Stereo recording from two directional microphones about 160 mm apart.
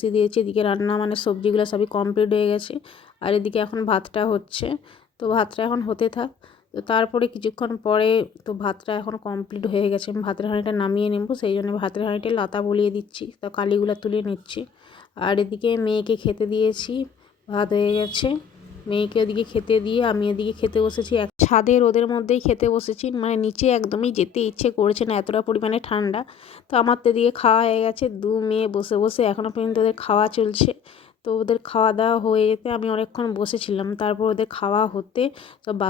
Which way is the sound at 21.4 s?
45° left (ahead or behind).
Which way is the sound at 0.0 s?
35° left (ahead or behind).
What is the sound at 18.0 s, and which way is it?
Speech, 30° left (ahead or behind).